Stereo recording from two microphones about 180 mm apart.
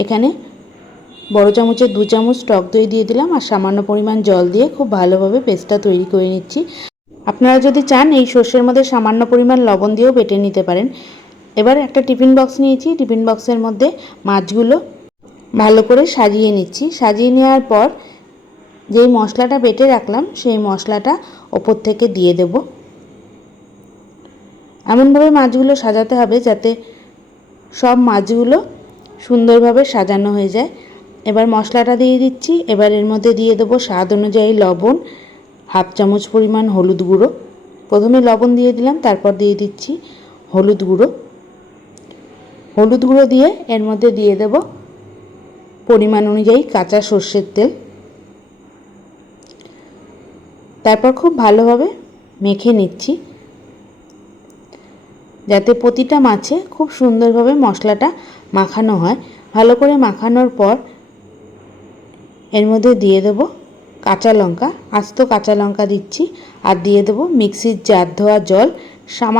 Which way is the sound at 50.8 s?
20° left (ahead or behind).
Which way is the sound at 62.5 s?
25° left (ahead or behind).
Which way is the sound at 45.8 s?
15° left (ahead or behind).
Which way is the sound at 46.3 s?
20° left (ahead or behind).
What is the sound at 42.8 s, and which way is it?
A woman's voice, 20° left (ahead or behind).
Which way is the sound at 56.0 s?
20° left (ahead or behind).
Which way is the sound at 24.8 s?
20° left (ahead or behind).